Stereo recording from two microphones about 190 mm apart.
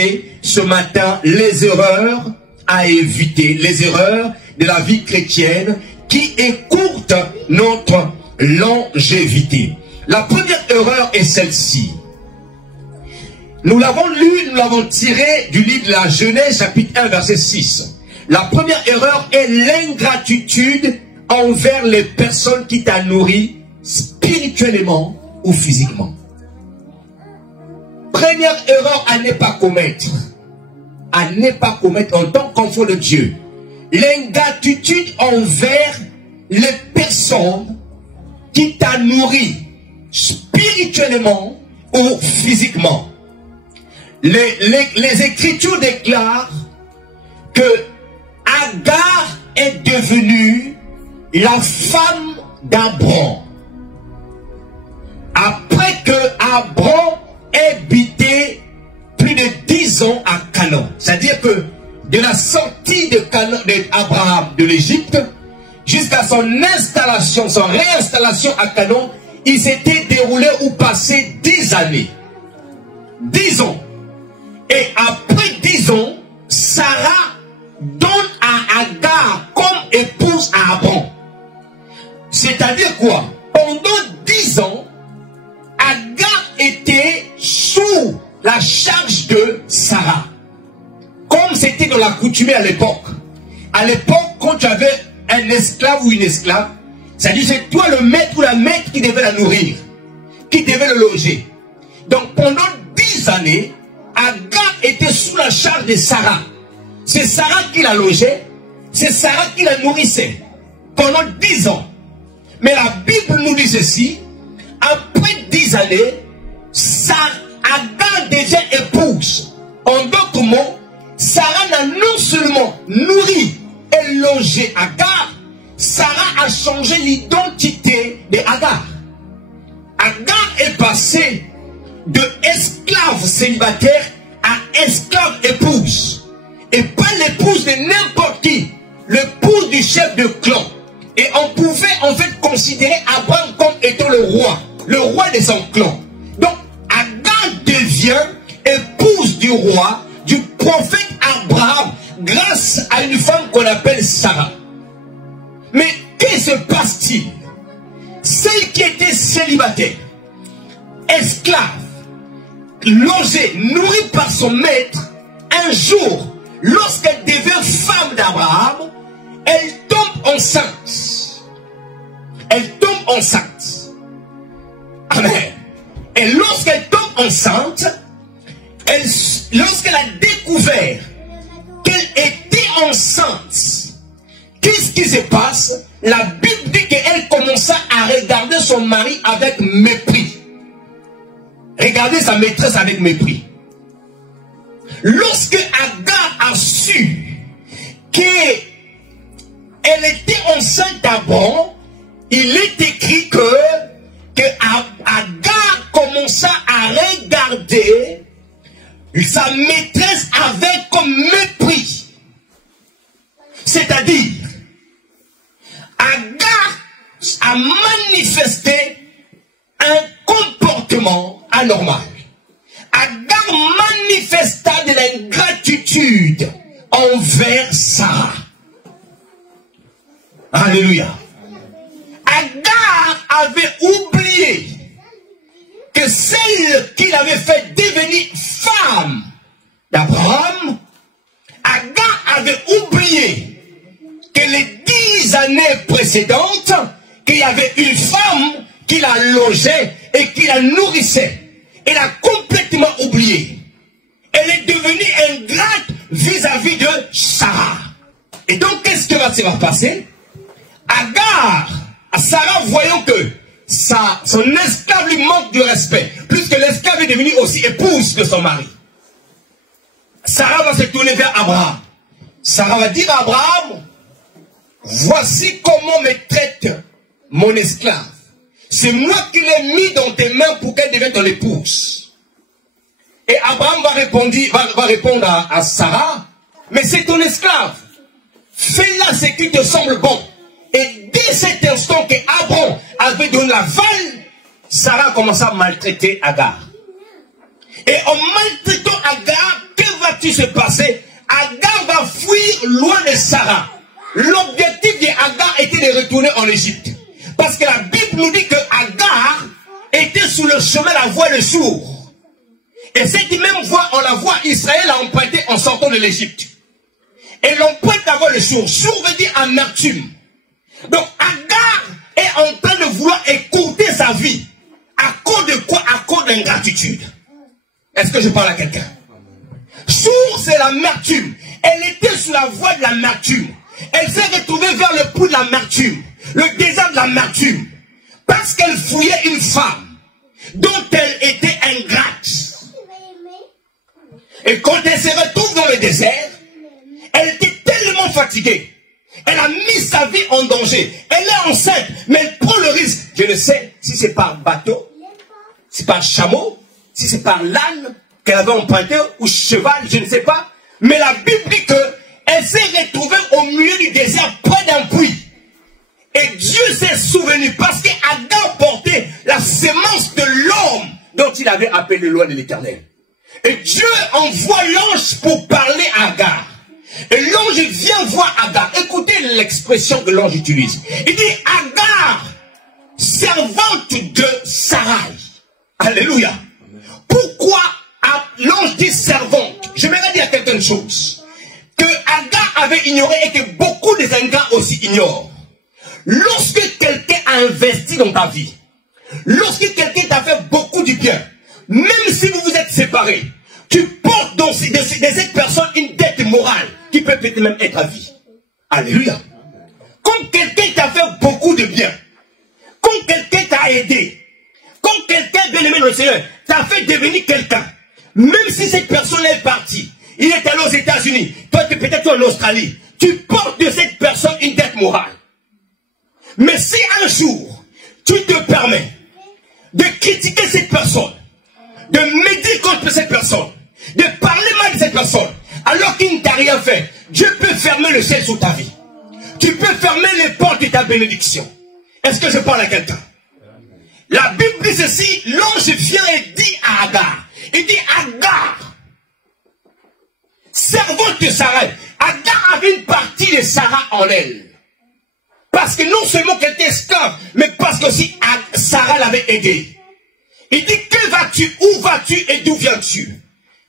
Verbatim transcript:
ce matin les erreurs à éviter, les erreurs de la vie chrétienne qui écourtent notre longévité. La première erreur est celle-ci. Nous l'avons lu, nous l'avons tiré du livre de la Genèse, chapitre un, verset six. La première erreur est l'ingratitude envers les personnes qui t'ont nourri spirituellement ou physiquement. Première erreur à ne pas commettre. À ne pas commettre en tant qu'enfant de Dieu. L'ingratitude envers les personnes qui t'ont nourri spirituellement ou physiquement. Les, les, les Écritures déclarent que Agar est devenue la femme d'Abraham. Après que Abraham ait habité plus de dix ans à Canaan. C'est-à-dire que de la sortie de Canaan, d'Abraham de l'Égypte jusqu'à son installation, son réinstallation à Canaan, il s'était déroulé ou passé dix années. Dix ans. Et après dix ans, Sarah donne à Agar comme épouse à Abraham. C'est-à-dire quoi? Pendant dix ans, Agar était sous la charge de Sarah. Comme c'était dans la coutume à l'époque. À l'époque, quand tu avais un esclave ou une esclave, c'est-à-dire c'est toi le maître ou la maître qui devait la nourrir, qui devait le loger. Donc pendant dix années, Agar était sous la charge de Sarah. C'est Sarah qui la logeait, c'est Sarah qui la nourrissait pendant dix ans. Mais la Bible nous dit ceci, après dix années, Agar devient épouse. En d'autres mots, Sarah n'a non seulement nourri et logé Agar, Sarah a changé l'identité de Agar. Agar est passée de esclave célibataire à esclave épouse. Et pas l'épouse de n'importe qui, l'épouse du chef de clan. Et on pouvait en fait considérer Abraham comme étant le roi, le roi de son clan. Donc Agar devient épouse du roi, du prophète Abraham, grâce à une femme qu'on appelle Sarah. Mais que se passe-t-il? Celle qui était célibataire, esclave, logée, nourrie par son maître, un jour, lorsqu'elle devient femme d'Abraham, elle tombe enceinte. Elle tombe enceinte. Amen. Et lorsqu'elle tombe enceinte, lorsqu'elle a découvert qu'elle était enceinte, qu'est-ce qui se passe? La Bible dit qu'elle commença à regarder son mari avec mépris. Regardez sa maîtresse avec mépris. Lorsque Agar a su qu'elle était enceinte d'Abraham, il est écrit que, que Agar commença à regarder sa maîtresse avec comme mépris. C'est-à-dire, Agar a manifesté un comportement anormal. Agar manifesta de l'ingratitude envers Sarah. Alléluia. Agar avait oublié que celle qu'il avait fait devenir femme d'Abraham Aga avait oublié que les dix années précédentes, qu'il y avait une femme qui la logeait et qui la nourrissait. Elle a complètement oublié. Elle est devenue ingrate vis-à-vis de Sarah. Et donc, qu'est-ce qui va se passer? Agar, à Sarah, voyons que sa, son esclave lui manque du respect, puisque l'esclave est devenue aussi épouse de son mari. Sarah va se tourner vers Abraham. Sarah va dire à Abraham, voici comment me traite mon esclave. C'est moi qui l'ai mis dans tes mains pour qu'elle devienne ton épouse. Et Abraham va répondre, va, va répondre à, à Sarah, mais c'est ton esclave. Fais-la ce qui te semble bon. Et dès cet instant que Abraham avait donné l'aval, Sarah commença à maltraiter Agar. Et en maltraitant Agar, que va-t-il se passer? Agar va fuir loin de Sarah. L'objectif d'Agar était de retourner en Égypte. Parce que la Bible nous dit que Agar était sous le chemin, la voie de sourd. Et cette même voie, on la voit, Israël a emprunté en sortant de l'Égypte. Et l'emprunte la voie de sourd. Sourd veut dire amertume. Donc Agar est en train de vouloir écourter sa vie. À cause de quoi? À cause d'ingratitude. Est-ce que je parle à quelqu'un? Sourd, c'est l'amertume. Elle était sous la voie de l'amertume. Elle s'est retrouvée vers le puits de l'amertume. Le désert de l'amertume. Parce qu'elle fouillait une femme dont elle était ingrate. Et quand elle se retrouve dans le désert, elle était tellement fatiguée. Elle a mis sa vie en danger. Elle est enceinte, mais elle prend le risque. Je ne sais si c'est par bateau, si c'est par chameau, si c'est par l'âne qu'elle avait emprunté, ou cheval, je ne sais pas. Mais la Bible dit qu'elle s'est retrouvée au milieu du désert, près d'un puits. Et Dieu s'est souvenu parce qu'Adam portait la sémence de l'homme dont il avait appelé loin de l'Éternel. Et Dieu envoie l'ange pour parler à Agar. Et l'ange vient voir Agar. Écoutez l'expression que l'ange utilise. Il dit Agar, servante de Sarai. Alléluia. Pourquoi l'ange dit servante? J'aimerais dire quelque chose. Que Agar avait ignoré et que beaucoup des ingrats aussi ignorent. Lorsque quelqu'un a investi dans ta vie, lorsque quelqu'un t'a fait beaucoup du bien, même si vous vous êtes séparés, tu portes dans ces, de, de cette personne une dette morale qui peut peut-être même être à vie. Alléluia. Quand quelqu'un t'a fait beaucoup de bien, quand quelqu'un t'a aidé, quand quelqu'un bien aimé dans le Seigneur t'a fait devenir quelqu'un, même si cette personne est partie, il est allé aux États-Unis, toi tu es peut-être en Australie, tu portes de cette personne une dette morale. Mais si un jour, tu te permets de critiquer cette personne, de médire contre cette personne, de parler mal de cette personne, alors qu'il ne t'a rien fait, Dieu peut fermer le ciel sur ta vie. Tu peux fermer les portes de ta bénédiction. Est-ce que je parle à quelqu'un? La Bible dit ceci, l'ange vient et dit à Agar, il dit Agar, servante de Sarah. Agar avait une partie de Sarah en elle. Parce que non seulement qu'elle était esclave, mais parce que aussi Sarah l'avait aidée. Il dit, que vas-tu, où vas-tu et d'où viens-tu?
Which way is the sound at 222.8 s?
40° right (ahead or behind).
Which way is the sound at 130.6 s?
40° right (ahead or behind).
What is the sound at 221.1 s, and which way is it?
Speech, 40° right (ahead or behind).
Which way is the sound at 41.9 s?
45° right (ahead or behind).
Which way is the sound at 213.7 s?
40° right (ahead or behind).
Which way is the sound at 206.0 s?
45° right (ahead or behind).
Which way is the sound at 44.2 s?
40° right (ahead or behind).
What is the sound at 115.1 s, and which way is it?
Music, 40° right (ahead or behind).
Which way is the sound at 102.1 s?
45° right (ahead or behind).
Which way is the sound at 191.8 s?
40° right (ahead or behind).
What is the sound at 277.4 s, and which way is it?
Speech, 40° right (ahead or behind).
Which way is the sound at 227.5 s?
45° right (ahead or behind).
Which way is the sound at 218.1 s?
40° right (ahead or behind).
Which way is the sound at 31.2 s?
40° right (ahead or behind).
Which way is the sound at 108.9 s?
40° right (ahead or behind).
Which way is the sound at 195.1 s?
45° right (ahead or behind).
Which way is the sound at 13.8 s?
40° right (ahead or behind).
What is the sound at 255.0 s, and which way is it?
Music, 45° right (ahead or behind).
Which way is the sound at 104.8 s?
40° right (ahead or behind).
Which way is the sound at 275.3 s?
45° right (ahead or behind).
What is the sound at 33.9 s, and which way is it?
Speech, 45° right (ahead or behind).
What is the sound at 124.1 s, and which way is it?
Speech, 40° right (ahead or behind).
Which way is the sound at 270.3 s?
45° right (ahead or behind).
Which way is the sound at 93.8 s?
40° right (ahead or behind).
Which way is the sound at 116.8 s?
45° right (ahead or behind).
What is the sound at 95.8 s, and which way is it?
Speech, 40° right (ahead or behind).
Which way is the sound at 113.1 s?
40° right (ahead or behind).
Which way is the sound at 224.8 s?
40° right (ahead or behind).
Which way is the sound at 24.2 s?
40° right (ahead or behind).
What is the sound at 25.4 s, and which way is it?
Beatboxing, 40° right (ahead or behind).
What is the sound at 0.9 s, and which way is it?
A man's voice, 40° right (ahead or behind).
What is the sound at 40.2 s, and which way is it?
Beatboxing, 40° right (ahead or behind).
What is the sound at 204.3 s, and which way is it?
Speech, 40° right (ahead or behind).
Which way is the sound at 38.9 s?
40° right (ahead or behind).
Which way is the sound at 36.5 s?
40° right (ahead or behind).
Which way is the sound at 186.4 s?
40° right (ahead or behind).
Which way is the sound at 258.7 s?
45° right (ahead or behind).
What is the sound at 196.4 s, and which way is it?
Music, 40° right (ahead or behind).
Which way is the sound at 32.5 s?
45° right (ahead or behind).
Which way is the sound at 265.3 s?
20° left (ahead or behind).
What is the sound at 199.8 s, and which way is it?
Music, 40° right (ahead or behind).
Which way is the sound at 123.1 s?
45° right (ahead or behind).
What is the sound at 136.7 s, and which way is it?
Music, 45° right (ahead or behind).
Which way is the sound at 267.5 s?
40° right (ahead or behind).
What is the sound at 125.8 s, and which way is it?
Music, 45° right (ahead or behind).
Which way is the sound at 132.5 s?
45° right (ahead or behind).